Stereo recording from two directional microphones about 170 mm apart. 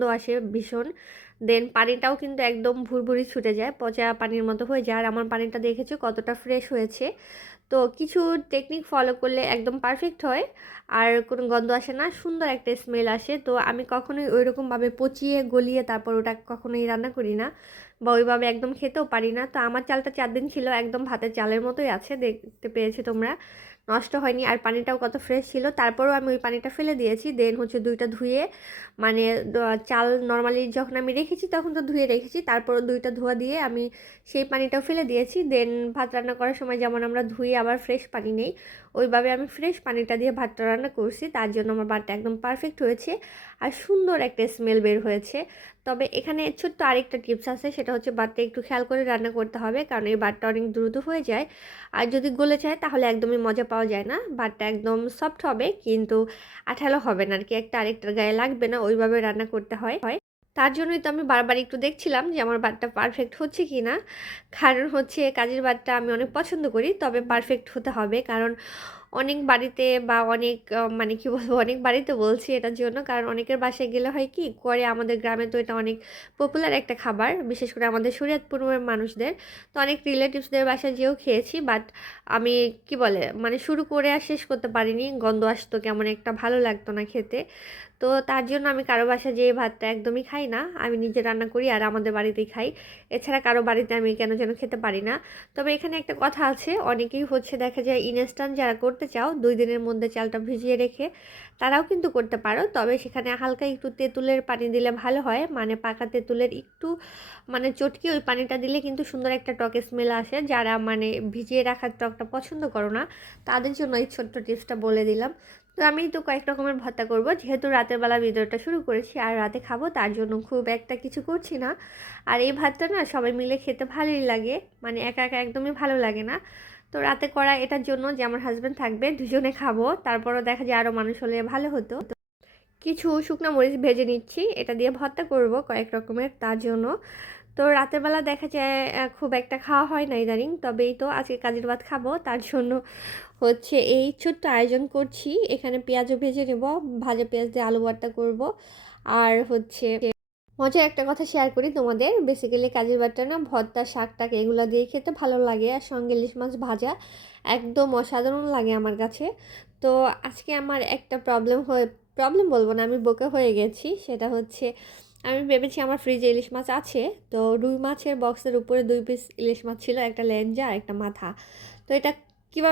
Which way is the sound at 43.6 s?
10° right (ahead or behind).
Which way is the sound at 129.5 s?
10° right (ahead or behind).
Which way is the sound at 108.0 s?
5° right (ahead or behind).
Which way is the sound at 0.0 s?
10° right (ahead or behind).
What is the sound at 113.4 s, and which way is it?
A woman's voice, 20° right (ahead or behind).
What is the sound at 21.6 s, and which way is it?
A woman's voice, 10° right (ahead or behind).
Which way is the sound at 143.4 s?
30° right (ahead or behind).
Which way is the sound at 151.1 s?
25° right (ahead or behind).